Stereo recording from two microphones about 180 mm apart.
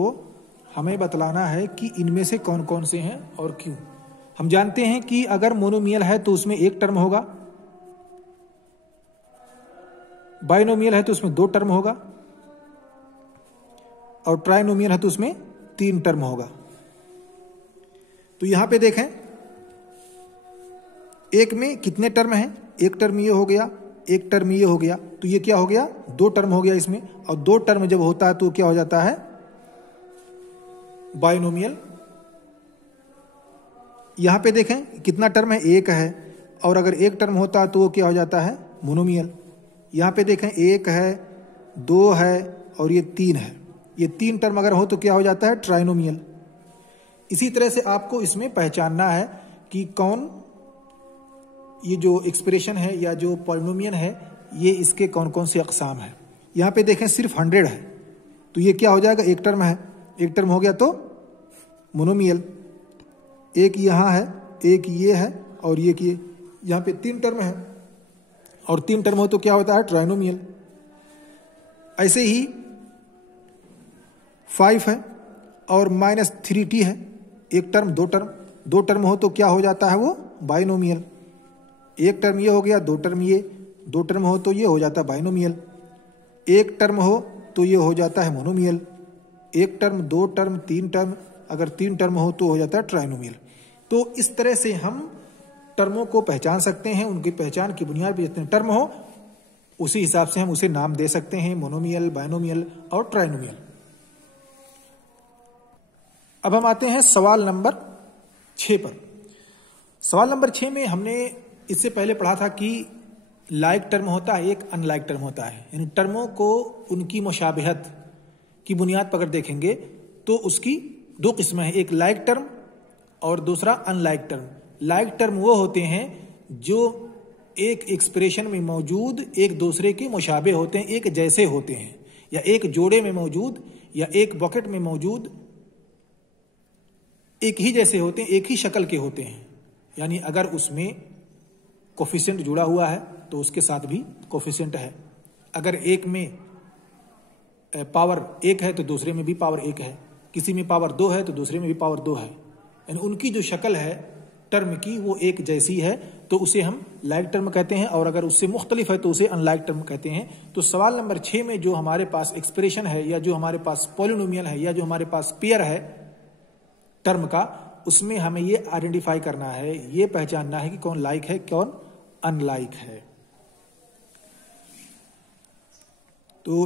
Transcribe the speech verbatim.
तो हमें बतलाना है कि इनमें से कौन कौन से हैं और क्यों। हम जानते हैं कि अगर मोनोमियल है तो उसमें एक टर्म होगा, बाइनोमियल है तो उसमें दो टर्म होगा, और ट्राइनोमियल है तो उसमें तीन टर्म होगा। तो यहां पे देखें, एक में कितने टर्म हैं? एक टर्म ये हो गया, एक टर्म ये हो गया, तो ये क्या हो गया? दो टर्म हो गया इसमें। और दो टर्म जब होता है तो क्या हो जाता है? बाइनोमियल। यहां पे देखें कितना टर्म है? एक है, और अगर एक टर्म होता है तो वो क्या हो जाता है? मोनोमियल। यहां पे देखें एक है, दो है और ये तीन है, ये तीन टर्म अगर हो तो क्या हो जाता है? ट्राइनोमियल। इसी तरह से आपको इसमें पहचानना है कि कौन ये जो एक्सप्रेशन है या जो पॉलिनोमियल है ये इसके कौन कौन से अक़साम है। यहां पे देखें सिर्फ हंड्रेड है तो ये क्या हो जाएगा? एक टर्म है, एक टर्म हो गया तो मोनोमियल। एक यहां है, एक ये है और ये ये यहां पे तीन टर्म है, और तीन टर्म हो तो क्या होता है? ट्राइनोमियल। ऐसे ही फाइव है और माइनस थ्री टी है, एक टर्म दो टर्म, दो टर्म हो तो क्या हो जाता है? वो बाइनोमियल। एक टर्म ये हो गया, दो टर्म ये, दो टर्म हो तो ये हो जाता है बाइनोमियल। एक टर्म हो तो ये हो जाता है मोनोमियल। एक टर्म, दो टर्म, तीन टर्म, अगर तीन टर्म हो तो हो जाता है ट्राइनोमियल। तो इस तरह से हम टर्मों को पहचान सकते हैं। उनकी पहचान की बुनियाद पर जितने टर्म हो उसी हिसाब से हम उसे नाम दे सकते हैं, मोनोमियल, बाइनोमियल और ट्राइनोमियल। अब हम आते हैं सवाल नंबर छह पर। सवाल नंबर छह में हमने इससे पहले पढ़ा था कि लाइक टर्म होता है, एक अनलाइक टर्म होता है। यानी टर्मों को उनकी मुशाबिहत की बुनियाद पर अगर देखेंगे तो उसकी दो किस्में हैं, एक लाइक टर्म और दूसरा अनलाइक टर्म। लाइक टर्म वो होते हैं जो एक एक्सप्रेशन में मौजूद एक दूसरे के मुशाबे होते हैं, एक जैसे होते हैं, या एक जोड़े में मौजूद या एक बकेट में मौजूद एक ही जैसे होते हैं, एक ही शक्ल के होते हैं। यानी अगर उसमें कोफिशिएंट जुड़ा हुआ है तो उसके साथ भी कोफिशिएंट है। अगर एक में पावर एक है तो दूसरे में भी पावर एक है, किसी में पावर दो है तो दूसरे में भी पावर दो है। यानी उनकी जो शक्ल है टर्म की वो एक जैसी है तो उसे हम लाइक टर्म कहते हैं, और अगर उससे मुख्तलिफ है तो उसे अनलाइक टर्म कहते हैं। तो सवाल नंबर छह में जो हमारे पास एक्सप्रेशन है या जो हमारे पास पॉलिनोमियल है या जो हमारे पास पेयर है टर्म का, उसमें हमें ये आइडेंटिफाई करना है, ये पहचानना है कि कौन लाइक है कौन अनलाइक है।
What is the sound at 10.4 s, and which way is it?
A man's voice, 35° left (ahead or behind).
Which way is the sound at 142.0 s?
35° left (ahead or behind).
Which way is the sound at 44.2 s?
40° left (ahead or behind).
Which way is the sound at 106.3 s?
30° left (ahead or behind).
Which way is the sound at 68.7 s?
35° left (ahead or behind).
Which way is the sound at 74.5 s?
45° left (ahead or behind).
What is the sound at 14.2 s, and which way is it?
A man's voice, 35° left (ahead or behind).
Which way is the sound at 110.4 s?
30° left (ahead or behind).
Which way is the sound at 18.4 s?
45° left (ahead or behind).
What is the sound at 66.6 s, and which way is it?
A man's voice, 40° left (ahead or behind).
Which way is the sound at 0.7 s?
35° left (ahead or behind).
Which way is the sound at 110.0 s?
25° left (ahead or behind).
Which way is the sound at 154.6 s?
35° left (ahead or behind).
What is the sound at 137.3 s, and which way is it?
A man's voice, 35° left (ahead or behind).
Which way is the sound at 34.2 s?
45° left (ahead or behind).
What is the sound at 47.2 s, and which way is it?
A man's voice, 40° left (ahead or behind).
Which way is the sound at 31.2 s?
35° left (ahead or behind).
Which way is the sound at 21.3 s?
50° left (ahead or behind).